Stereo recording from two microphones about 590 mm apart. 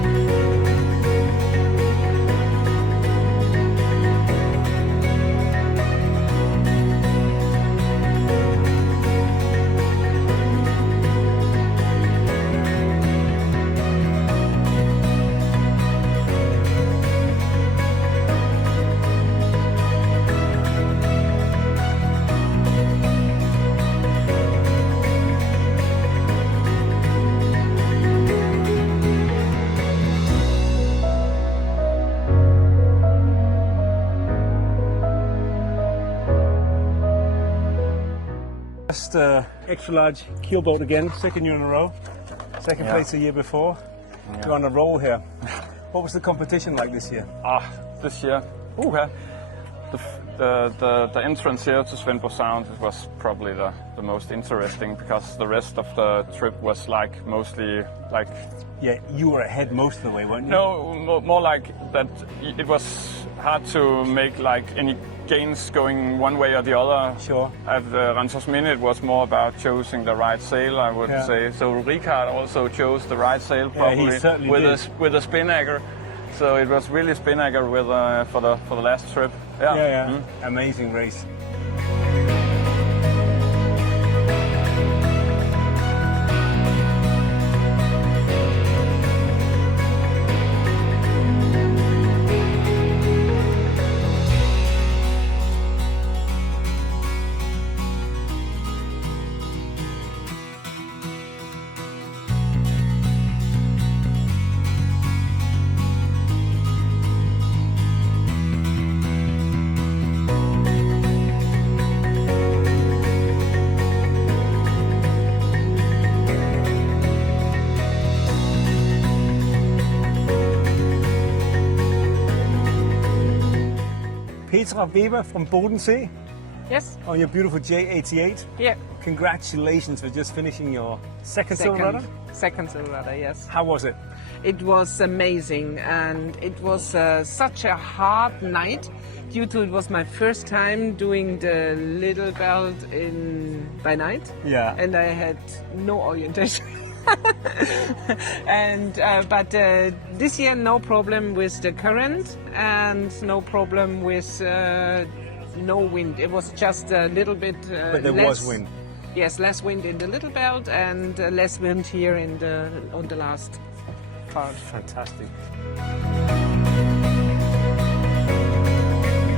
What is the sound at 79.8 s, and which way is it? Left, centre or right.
A man's voice, left.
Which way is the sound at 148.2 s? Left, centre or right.
Left.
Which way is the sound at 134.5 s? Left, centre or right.
Left.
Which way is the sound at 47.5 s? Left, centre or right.
Right.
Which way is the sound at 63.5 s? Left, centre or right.
Right.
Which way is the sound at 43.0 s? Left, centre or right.
Left.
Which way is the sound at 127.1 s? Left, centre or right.
Right.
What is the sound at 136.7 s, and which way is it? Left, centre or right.
Speech, left.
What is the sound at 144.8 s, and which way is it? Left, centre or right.
Speech, left.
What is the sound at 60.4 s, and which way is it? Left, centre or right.
Speech, right.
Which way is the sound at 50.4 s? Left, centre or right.
Right.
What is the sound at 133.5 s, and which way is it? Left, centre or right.
Speech, right.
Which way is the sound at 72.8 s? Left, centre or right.
Right.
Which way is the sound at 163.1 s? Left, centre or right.
Centre.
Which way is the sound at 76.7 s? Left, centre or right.
Right.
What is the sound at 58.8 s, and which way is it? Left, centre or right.
A man's voice, left.